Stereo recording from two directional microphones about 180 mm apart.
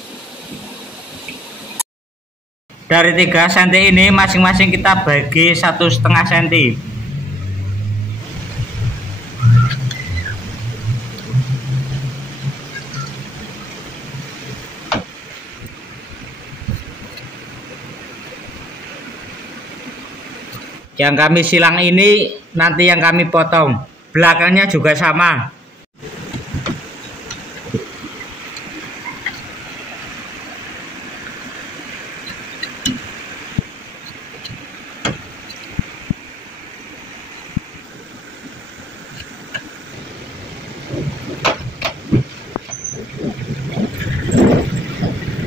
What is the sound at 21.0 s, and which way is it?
Speech, 15° right (ahead or behind).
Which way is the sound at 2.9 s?
5° right (ahead or behind).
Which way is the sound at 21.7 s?
90° right.